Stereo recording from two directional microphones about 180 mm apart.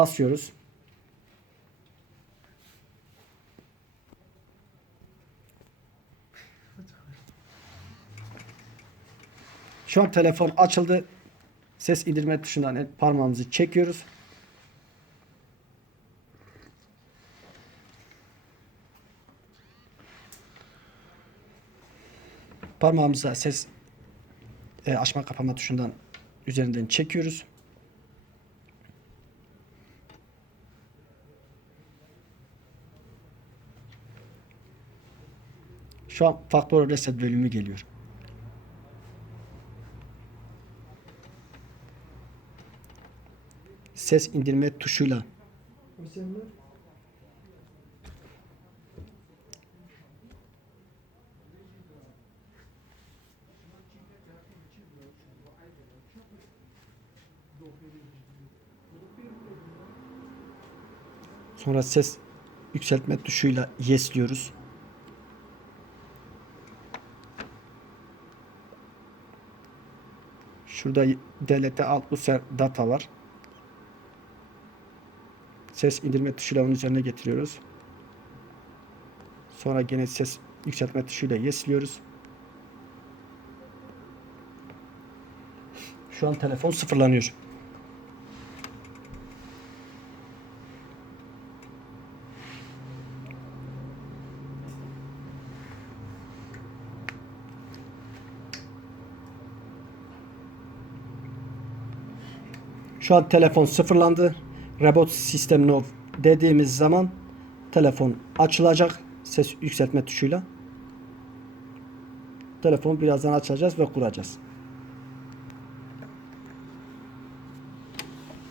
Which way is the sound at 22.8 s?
50° right (ahead or behind).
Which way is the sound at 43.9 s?
40° right (ahead or behind).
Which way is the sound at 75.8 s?
40° right (ahead or behind).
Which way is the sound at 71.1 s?
45° right (ahead or behind).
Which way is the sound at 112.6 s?
35° right (ahead or behind).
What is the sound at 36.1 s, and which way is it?
Speech, 45° right (ahead or behind).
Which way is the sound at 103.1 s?
40° right (ahead or behind).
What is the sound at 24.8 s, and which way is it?
Speech, 50° right (ahead or behind).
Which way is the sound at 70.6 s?
45° right (ahead or behind).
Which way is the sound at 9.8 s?
50° right (ahead or behind).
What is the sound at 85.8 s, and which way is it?
Speech, 50° right (ahead or behind).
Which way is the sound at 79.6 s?
40° right (ahead or behind).